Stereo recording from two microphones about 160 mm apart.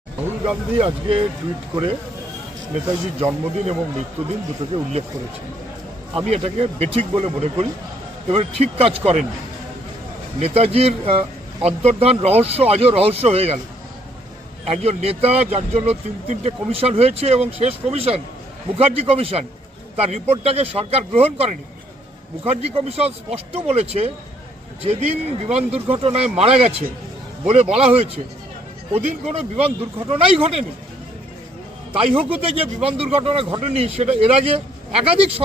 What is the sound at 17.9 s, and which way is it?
A man's voice, 40° right (ahead or behind).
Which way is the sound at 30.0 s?
35° right (ahead or behind).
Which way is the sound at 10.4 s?
40° right (ahead or behind).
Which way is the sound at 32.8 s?
35° right (ahead or behind).